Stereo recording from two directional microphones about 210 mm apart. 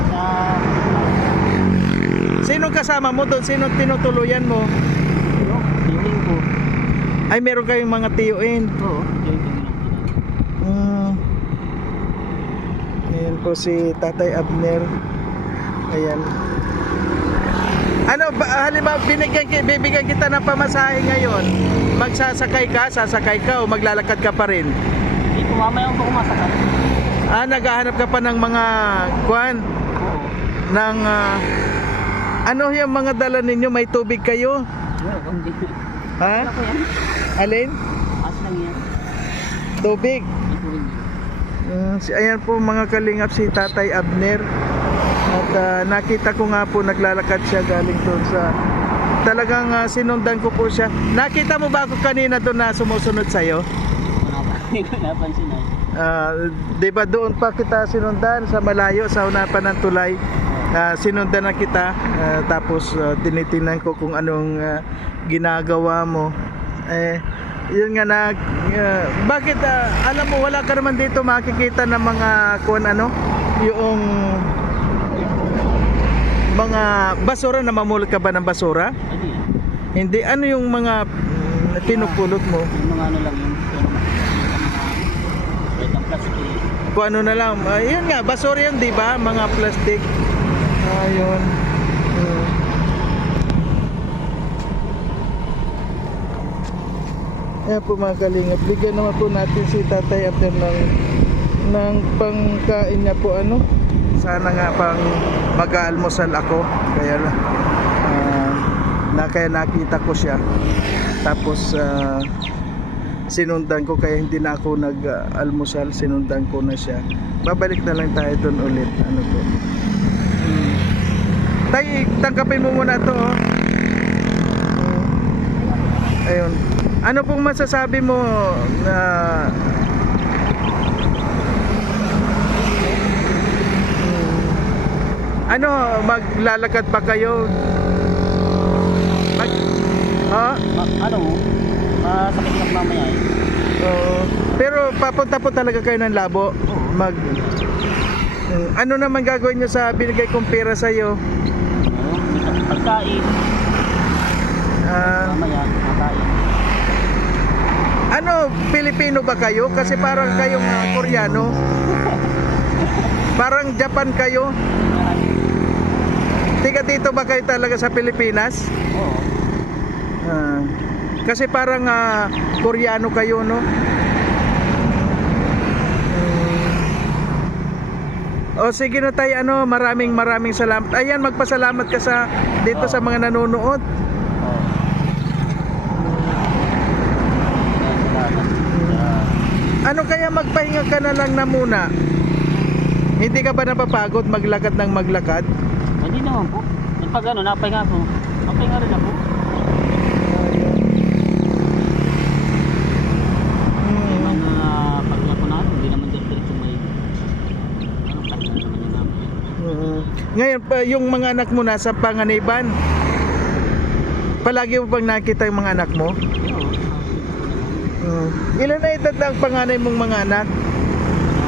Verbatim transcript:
Sinong kasama mo doon? Sinong tinutuluyan mo? Tiyuin ko. Ay, meron kayong mga tiyuin? Oo, tiyuin ko lang. Hmm. Ayan po si Tatay Abner. Ayan. Ano, ba, halimbawa binigyan, bibigyan kita ng pamasahe ngayon, magsasakay ka, sasakay ka o maglalakad ka pa rin? Hindi po, mamaya po kumasakay. Ah, naghahanap ka pa ng mga kuwan? Oo. Ng, uh, ano yung mga dala ninyo? May tubig kayo? Oo, hindi. Ha? Alin? As lang yan. Tubig? Uh, ayan po mga kalingap, si Tatay Abner. At uh, nakita ko nga po naglalakad siya galing doon sa, talagang uh, sinundan ko po siya. Nakita mo ba ako kanina doon na sumusunod sa'yo? Hindi ko napansin na. Uh, diba doon pa kita sinundan sa malayo, sa unapan ng tulay. Uh, sinundan na kita, uh, tapos uh, tinitingnan ko kung anong uh, ginagawa mo. Eh, yun nga na, uh, bakit, uh, alam mo, wala ka naman dito makikita ng mga, kung ano, yung mga basura, na mamulot ka ba ng basura? Hindi. Hindi. Ano yung mga um, pinupulot mo? Yung mga ano lang yung mga plastic. Kung ano na lang. Uh, yun nga, basura yun, di ba? Mga plastic. Ayun. Uh. Ayan po mga kalingap. Bigyan naman po natin si Tatay Abner ng, ng pangkain niya po ano. Sana nga pang mag-aalmusal ako, kaya uh, na kaya nakita ko siya, tapos uh, sinundan ko, kaya hindi na ako nag-almusal, sinundan ko na siya. Babalik na lang tayo doon ulit. Ano po, hmm. Tay, tangkapin mo muna to, oh. Ayun, ano pong masasabi mo na uh, ano, maglalakad pa kayo? Mag, ha? Ma, ano, masakit lang mamaya eh. Oo. Pero papunta po talaga kayo ng labo? Oo. Mag, ano naman gagawin nyo sa binigay kong pera sa'yo? Oo, pagkain. Ah, mamaya, pagkain. Ano, Pilipino ba kayo? Kasi parang kayong uh, Koreano. Parang Japan kayo. Tiga dito ba kayo talaga sa Pilipinas? Oo. Ah, kasi parang uh, Koreano kayo, no? Um, o sige na tayo, ano, maraming maraming salamat. Ayan, magpasalamat ka sa dito Oo. Sa mga nanonood. Oo. Ano kaya magpahinga ka na lang na muna? Hindi ka ba napapagod maglakad ng maglakad? Hindi naman po. Pag ano, napahinga po. Napahinga rin ako. Hmm. Yung mga pahinga po natin, hindi naman diretso may ano, pahinga naman yung namin. Hmm. Ngayon, yung mga anak mo nasa Panganiban, palagi mo bang nakita yung mga anak mo? Oo. Hmm. Ilan na edad na ang panganay mong mga anak?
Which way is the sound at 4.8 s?
50° left (ahead or behind).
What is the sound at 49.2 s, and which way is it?
Speech, 15° left (ahead or behind).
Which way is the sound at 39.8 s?
40° left (ahead or behind).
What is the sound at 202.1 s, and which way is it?
Vehicle, 45° left (ahead or behind).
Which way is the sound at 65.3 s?
25° left (ahead or behind).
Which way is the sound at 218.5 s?
10° left (ahead or behind).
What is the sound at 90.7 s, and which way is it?
Vehicle, 45° left (ahead or behind).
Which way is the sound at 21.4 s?
40° left (ahead or behind).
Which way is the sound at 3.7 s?
35° left (ahead or behind).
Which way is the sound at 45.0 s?
45° left (ahead or behind).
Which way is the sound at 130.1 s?
50° left (ahead or behind).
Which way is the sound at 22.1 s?
25° left (ahead or behind).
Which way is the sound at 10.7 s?
35° left (ahead or behind).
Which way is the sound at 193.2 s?
20° left (ahead or behind).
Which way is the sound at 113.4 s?
20° left (ahead or behind).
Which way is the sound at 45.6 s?
25° left (ahead or behind).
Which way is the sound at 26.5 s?
55° left (ahead or behind).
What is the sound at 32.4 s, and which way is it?
Speech, 20° left (ahead or behind).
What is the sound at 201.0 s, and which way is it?
Music, 45° left (ahead or behind).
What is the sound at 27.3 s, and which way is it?
Speech, 25° left (ahead or behind).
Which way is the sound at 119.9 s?
45° left (ahead or behind).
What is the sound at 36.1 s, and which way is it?
Speech, 40° left (ahead or behind).